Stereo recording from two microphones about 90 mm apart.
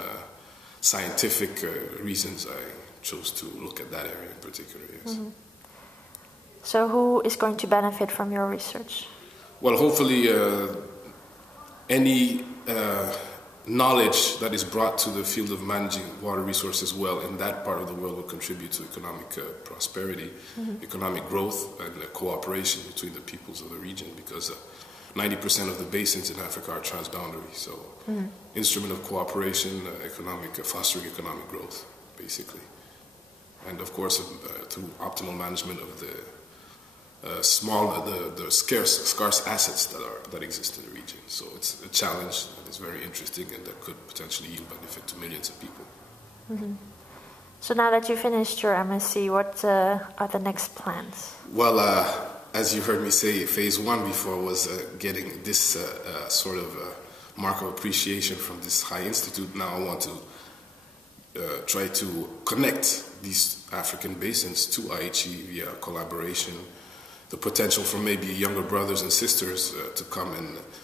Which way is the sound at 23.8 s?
Centre (ahead or behind).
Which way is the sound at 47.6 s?
20° left (ahead or behind).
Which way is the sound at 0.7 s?
Centre (ahead or behind).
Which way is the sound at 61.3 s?
Centre (ahead or behind).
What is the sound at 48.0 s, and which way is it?
A woman's voice, 5° left (ahead or behind).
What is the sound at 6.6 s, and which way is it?
A woman's voice, 10° left (ahead or behind).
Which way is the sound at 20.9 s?
Centre (ahead or behind).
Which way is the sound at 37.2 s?
Centre (ahead or behind).